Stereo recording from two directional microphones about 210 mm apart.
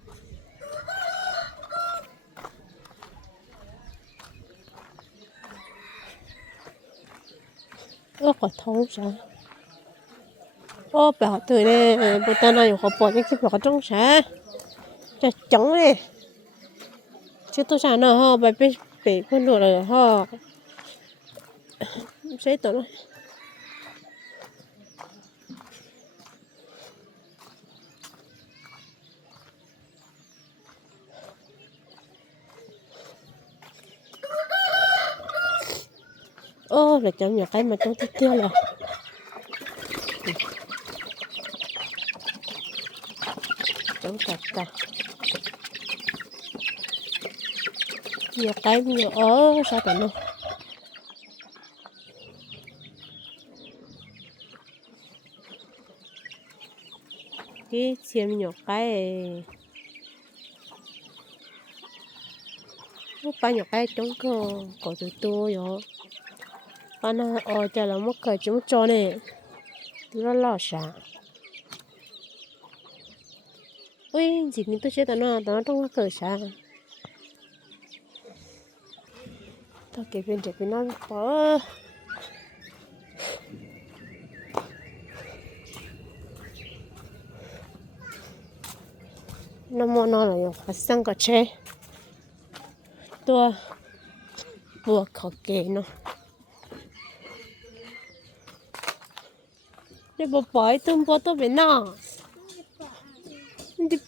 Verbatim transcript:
어, 거통샤. 어, bà từ đây, bữa ta nói có bỏ những cái bỏ trong xã, chả trống này, chứ tôi sao nó ho, bài bị bị con đồ là ho, sẽ tổ nó, ô là trong nhà cái mà trong thiết tiêu rồi. Chống chặt cả nhiều cái nhiều ớ sao tận luôn cái chiên nhiều cái lúc ba nhiều cái chống cơ cổ từ tôi rồi ba nó ở chờ là mất cởi chúng cho này nó lo sợ. Ui, gì mình tôi chơi tao nó, tao nó trong cái sao? Tao kể bên trên bên nó có. Nó mua nó là dùng phát sang cái chế. Tôi buộc khó kể nó. Để bỏ bỏ tôi bỏ tôi bên nó. Đi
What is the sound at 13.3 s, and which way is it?
Speech, 20° left (ahead or behind).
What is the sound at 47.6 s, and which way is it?
Chicken, 50° left (ahead or behind).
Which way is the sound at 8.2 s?
25° left (ahead or behind).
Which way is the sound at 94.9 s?
20° left (ahead or behind).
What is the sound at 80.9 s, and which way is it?
Speech, 5° left (ahead or behind).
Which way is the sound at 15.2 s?
20° left (ahead or behind).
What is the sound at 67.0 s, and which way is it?
Speech, 10° left (ahead or behind).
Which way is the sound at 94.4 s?
25° left (ahead or behind).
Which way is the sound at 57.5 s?
10° left (ahead or behind).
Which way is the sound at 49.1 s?
35° left (ahead or behind).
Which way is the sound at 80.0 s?
10° left (ahead or behind).